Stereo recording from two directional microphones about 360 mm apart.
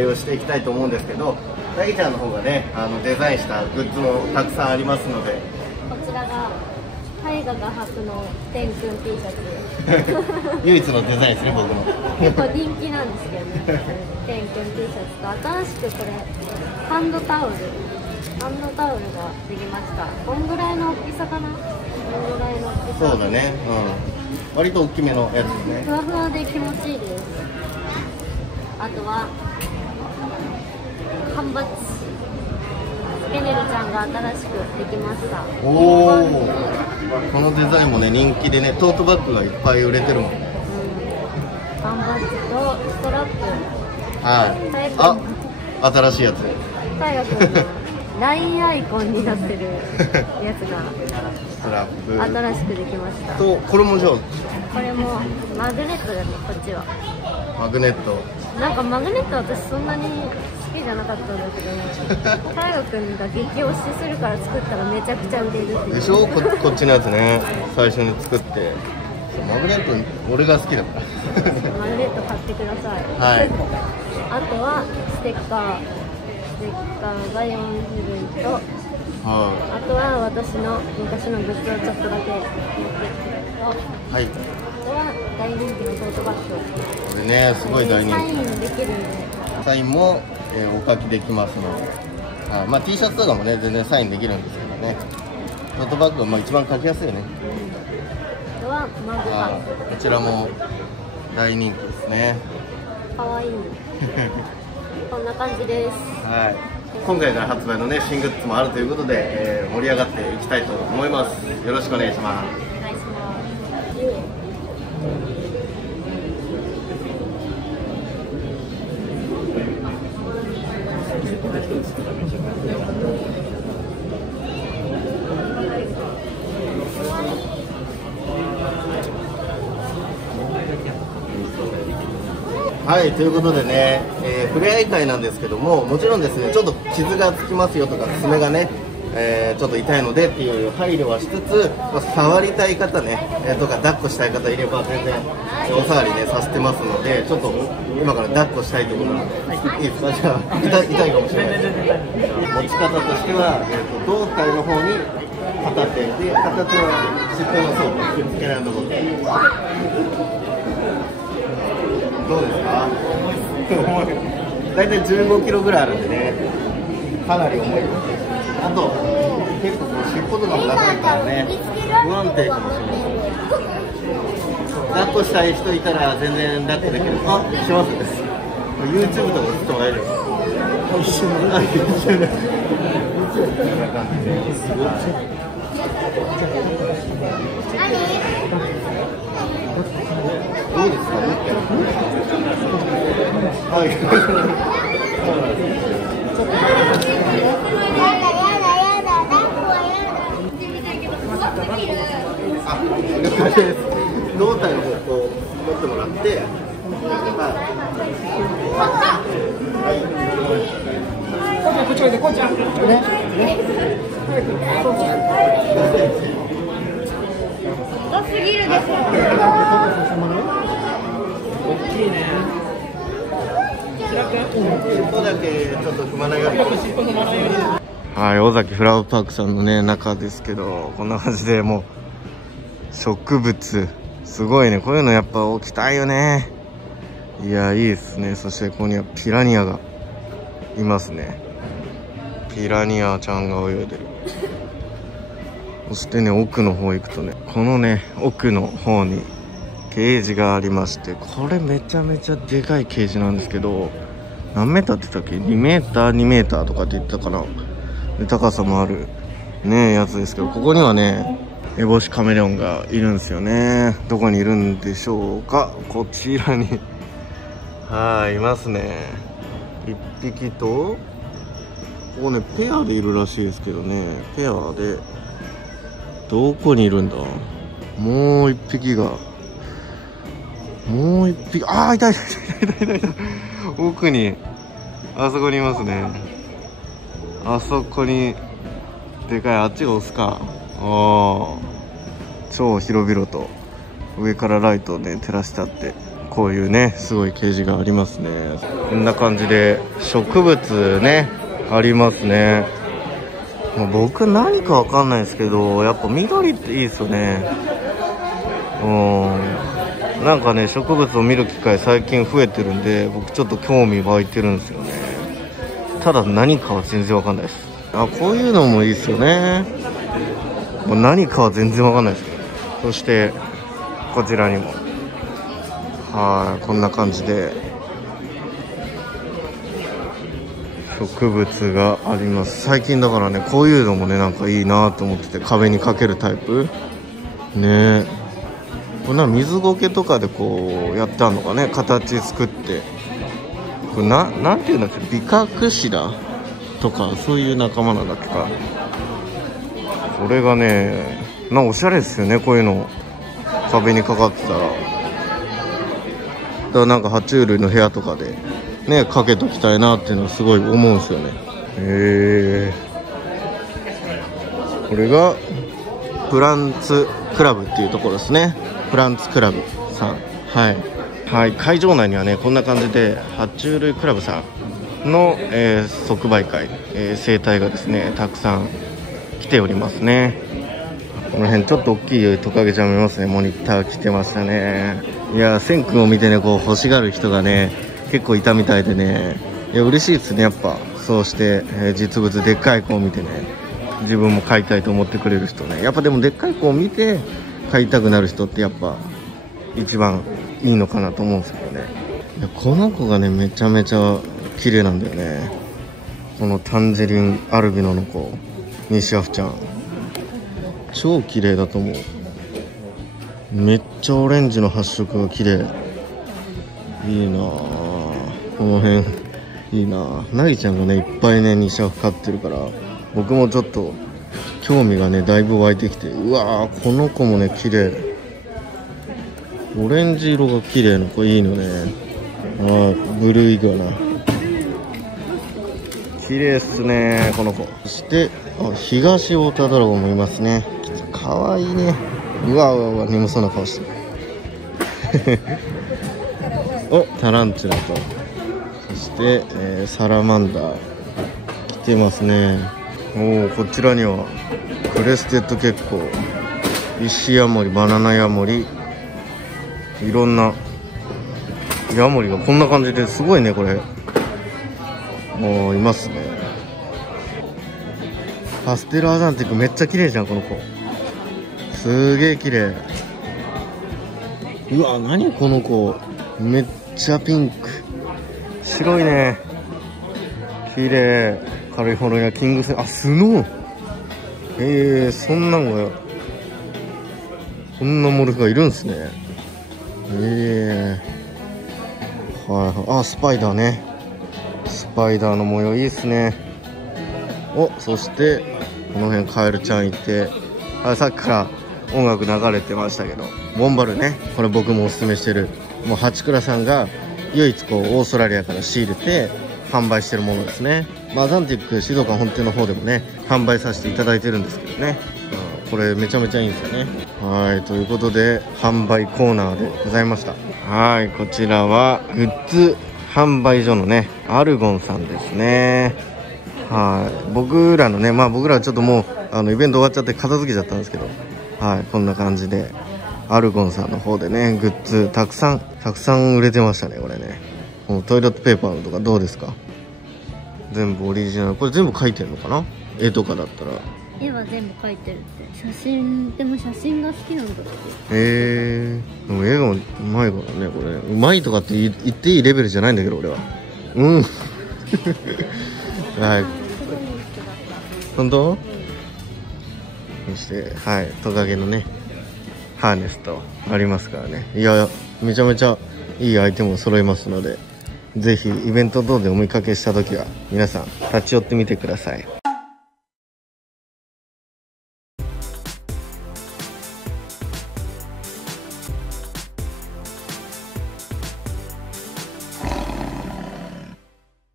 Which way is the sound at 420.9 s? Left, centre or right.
Centre.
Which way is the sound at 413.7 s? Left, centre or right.
Centre.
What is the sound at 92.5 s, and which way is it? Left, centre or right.
Speech, centre.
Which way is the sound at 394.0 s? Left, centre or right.
Centre.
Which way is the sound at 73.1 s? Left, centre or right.
Centre.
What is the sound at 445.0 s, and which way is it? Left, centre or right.
Speech, centre.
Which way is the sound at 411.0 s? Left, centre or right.
Centre.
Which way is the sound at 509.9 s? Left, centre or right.
Centre.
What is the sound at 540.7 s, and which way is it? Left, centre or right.
Speech, centre.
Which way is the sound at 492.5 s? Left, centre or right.
Centre.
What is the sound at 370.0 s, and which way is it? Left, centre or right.
Music, centre.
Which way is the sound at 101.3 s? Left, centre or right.
Centre.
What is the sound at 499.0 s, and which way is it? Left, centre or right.
A man's voice, centre.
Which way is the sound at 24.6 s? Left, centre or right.
Centre.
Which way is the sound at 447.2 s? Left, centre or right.
Centre.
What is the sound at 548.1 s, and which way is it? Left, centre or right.
Speech, centre.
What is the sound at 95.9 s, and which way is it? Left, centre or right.
Speech, centre.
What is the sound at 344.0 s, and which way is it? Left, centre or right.
Speech, centre.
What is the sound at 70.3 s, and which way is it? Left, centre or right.
Speech, centre.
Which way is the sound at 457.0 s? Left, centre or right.
Centre.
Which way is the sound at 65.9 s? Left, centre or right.
Centre.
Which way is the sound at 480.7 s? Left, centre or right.
Centre.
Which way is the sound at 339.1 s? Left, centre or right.
Centre.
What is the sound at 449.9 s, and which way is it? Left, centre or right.
Speech, centre.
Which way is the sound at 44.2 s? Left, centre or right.
Centre.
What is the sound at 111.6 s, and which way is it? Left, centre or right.
A man's voice, centre.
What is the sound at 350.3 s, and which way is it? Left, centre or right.
A man's voice, centre.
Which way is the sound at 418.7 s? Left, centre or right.
Centre.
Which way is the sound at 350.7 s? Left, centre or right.
Centre.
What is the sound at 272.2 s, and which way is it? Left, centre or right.
Speech, centre.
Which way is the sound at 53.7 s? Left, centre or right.
Centre.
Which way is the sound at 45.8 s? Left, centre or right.
Centre.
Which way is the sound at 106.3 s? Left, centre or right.
Centre.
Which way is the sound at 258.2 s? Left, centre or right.
Centre.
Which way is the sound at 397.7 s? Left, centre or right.
Centre.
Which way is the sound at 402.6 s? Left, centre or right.
Centre.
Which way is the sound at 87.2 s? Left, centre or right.
Centre.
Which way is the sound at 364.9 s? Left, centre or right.
Centre.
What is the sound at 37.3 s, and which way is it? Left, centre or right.
Speech, centre.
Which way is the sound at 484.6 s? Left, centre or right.
Centre.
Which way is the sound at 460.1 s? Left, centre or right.
Centre.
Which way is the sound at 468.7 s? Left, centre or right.
Centre.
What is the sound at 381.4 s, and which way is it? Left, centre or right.
Speech, centre.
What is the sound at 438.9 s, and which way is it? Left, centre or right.
Speech, centre.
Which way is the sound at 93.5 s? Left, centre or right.
Centre.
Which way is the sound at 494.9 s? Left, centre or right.
Centre.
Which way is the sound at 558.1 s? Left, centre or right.
Centre.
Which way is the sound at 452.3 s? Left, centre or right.
Right.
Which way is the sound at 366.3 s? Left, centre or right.
Centre.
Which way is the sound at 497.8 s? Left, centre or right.
Right.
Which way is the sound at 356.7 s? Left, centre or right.
Centre.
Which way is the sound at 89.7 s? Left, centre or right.
Centre.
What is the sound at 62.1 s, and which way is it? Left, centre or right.
Speech, centre.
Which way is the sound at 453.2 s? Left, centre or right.
Centre.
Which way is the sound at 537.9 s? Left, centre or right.
Centre.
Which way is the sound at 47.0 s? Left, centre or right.
Centre.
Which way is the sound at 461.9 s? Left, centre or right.
Centre.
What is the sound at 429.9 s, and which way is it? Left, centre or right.
Speech, centre.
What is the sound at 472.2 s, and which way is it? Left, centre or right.
Speech, centre.